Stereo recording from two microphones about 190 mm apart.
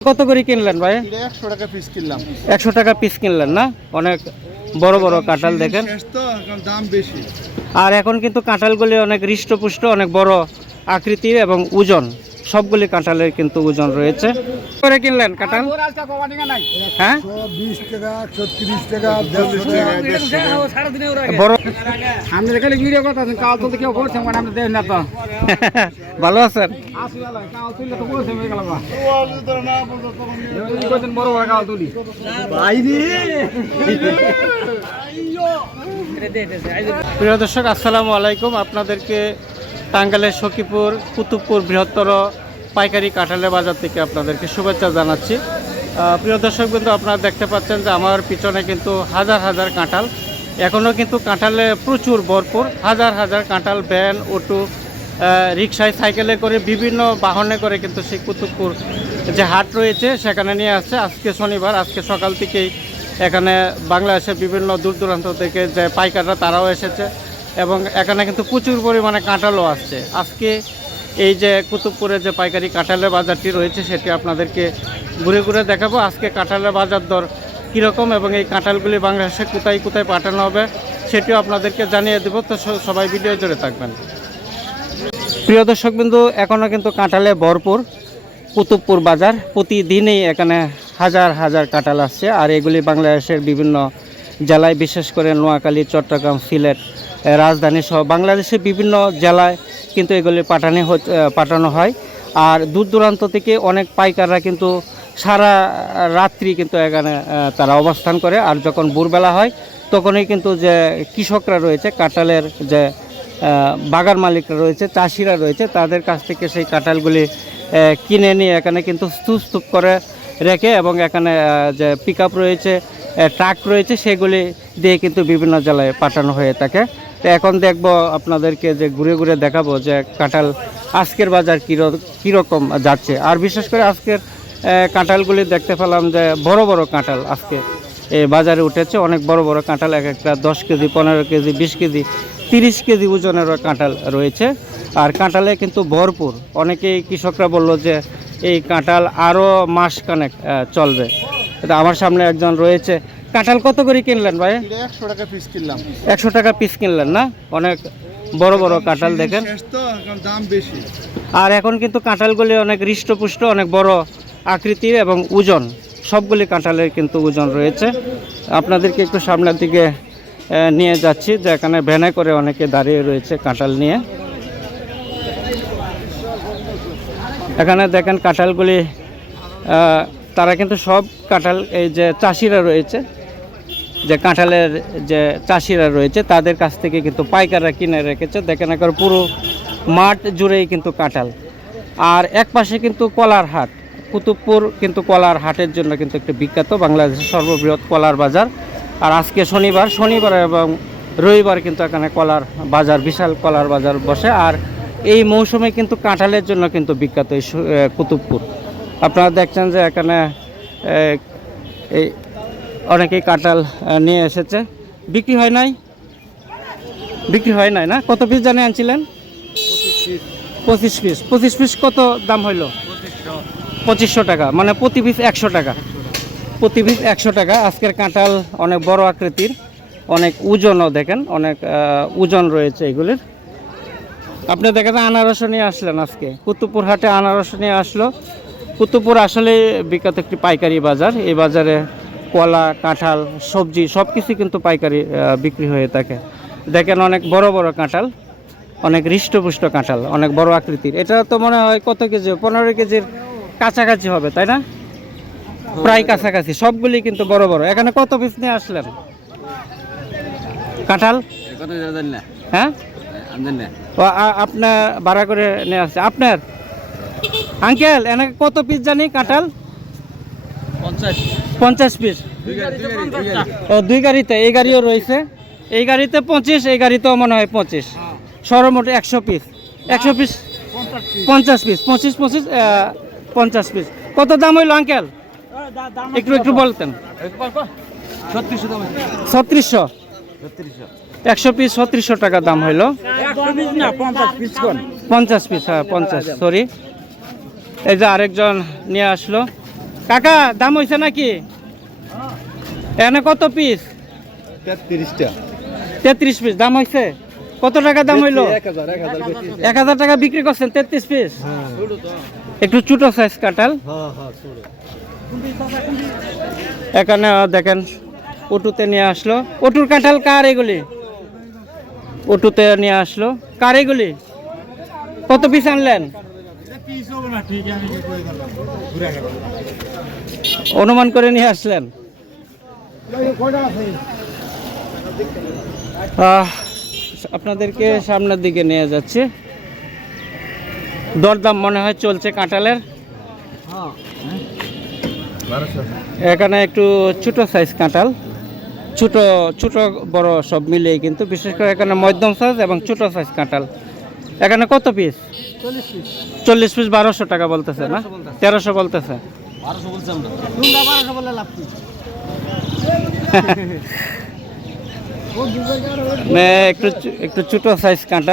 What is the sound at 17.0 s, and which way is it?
Speech, 15° right (ahead or behind).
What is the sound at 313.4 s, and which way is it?
Speech, 5° left (ahead or behind).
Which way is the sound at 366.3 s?
Centre (ahead or behind).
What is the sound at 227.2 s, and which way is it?
Speech, 25° right (ahead or behind).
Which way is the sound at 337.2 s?
35° right (ahead or behind).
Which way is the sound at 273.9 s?
15° right (ahead or behind).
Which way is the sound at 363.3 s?
5° left (ahead or behind).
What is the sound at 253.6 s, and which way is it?
Speech, 5° left (ahead or behind).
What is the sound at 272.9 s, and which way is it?
Speech, 5° left (ahead or behind).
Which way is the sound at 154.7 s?
25° right (ahead or behind).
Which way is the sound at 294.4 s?
25° right (ahead or behind).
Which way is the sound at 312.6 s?
10° right (ahead or behind).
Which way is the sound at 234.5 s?
35° right (ahead or behind).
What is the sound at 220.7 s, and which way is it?
Speech, 15° right (ahead or behind).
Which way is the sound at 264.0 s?
15° right (ahead or behind).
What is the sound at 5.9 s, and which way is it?
Speech, 75° right (ahead or behind).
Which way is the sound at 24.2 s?
10° right (ahead or behind).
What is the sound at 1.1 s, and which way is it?
A man's voice, 25° right (ahead or behind).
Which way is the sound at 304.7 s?
50° left (ahead or behind).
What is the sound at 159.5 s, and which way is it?
Speech, 75° right (ahead or behind).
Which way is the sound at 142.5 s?
10° right (ahead or behind).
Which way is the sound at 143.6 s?
5° right (ahead or behind).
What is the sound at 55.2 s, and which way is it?
Speech, 5° right (ahead or behind).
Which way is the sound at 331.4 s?
25° right (ahead or behind).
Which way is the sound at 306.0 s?
5° right (ahead or behind).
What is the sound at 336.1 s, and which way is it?
Speech, 5° right (ahead or behind).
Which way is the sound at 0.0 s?
10° right (ahead or behind).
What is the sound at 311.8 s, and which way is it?
Speech, 60° right (ahead or behind).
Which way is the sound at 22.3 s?
60° right (ahead or behind).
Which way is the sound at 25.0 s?
5° right (ahead or behind).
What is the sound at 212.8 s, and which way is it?
Speech, 5° right (ahead or behind).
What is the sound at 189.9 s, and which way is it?
Speech, 5° right (ahead or behind).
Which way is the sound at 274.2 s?
5° left (ahead or behind).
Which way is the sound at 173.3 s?
Centre (ahead or behind).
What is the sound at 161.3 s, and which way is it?
A man's voice, 15° left (ahead or behind).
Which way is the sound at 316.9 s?
Centre (ahead or behind).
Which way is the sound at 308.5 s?
45° left (ahead or behind).